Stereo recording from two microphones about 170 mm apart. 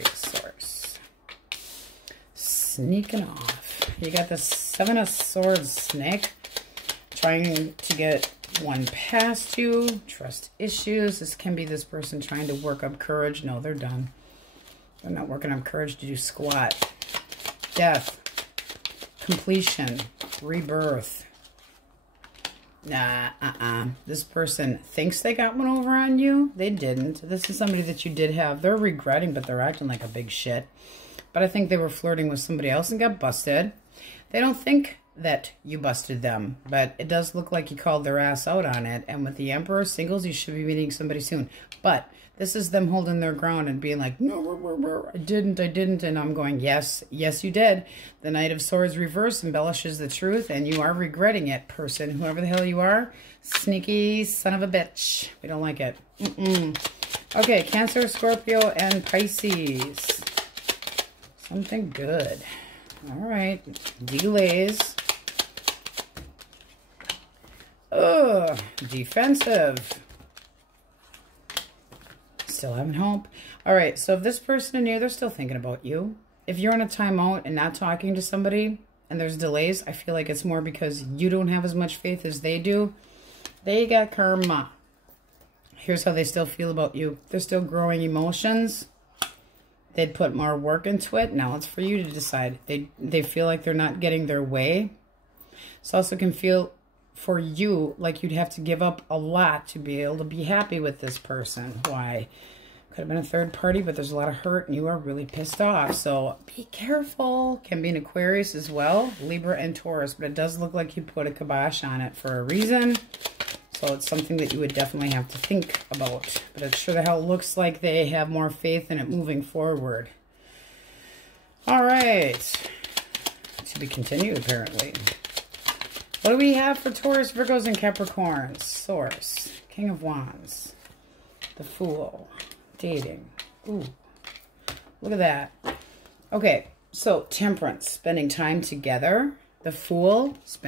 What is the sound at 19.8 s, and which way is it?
Speech, 35° right (ahead or behind).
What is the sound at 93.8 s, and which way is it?
Speech, 40° right (ahead or behind).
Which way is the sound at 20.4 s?
55° right (ahead or behind).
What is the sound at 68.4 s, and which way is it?
Speech, 35° right (ahead or behind).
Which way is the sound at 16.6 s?
35° right (ahead or behind).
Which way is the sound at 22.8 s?
50° right (ahead or behind).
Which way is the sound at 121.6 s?
45° right (ahead or behind).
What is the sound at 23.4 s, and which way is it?
Speech, 50° right (ahead or behind).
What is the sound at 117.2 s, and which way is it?
Speech, 45° right (ahead or behind).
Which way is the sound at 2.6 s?
50° right (ahead or behind).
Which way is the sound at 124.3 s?
35° right (ahead or behind).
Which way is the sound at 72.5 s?
50° right (ahead or behind).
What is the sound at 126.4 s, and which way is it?
Speech, 50° right (ahead or behind).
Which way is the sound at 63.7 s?
35° right (ahead or behind).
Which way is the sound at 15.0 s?
45° right (ahead or behind).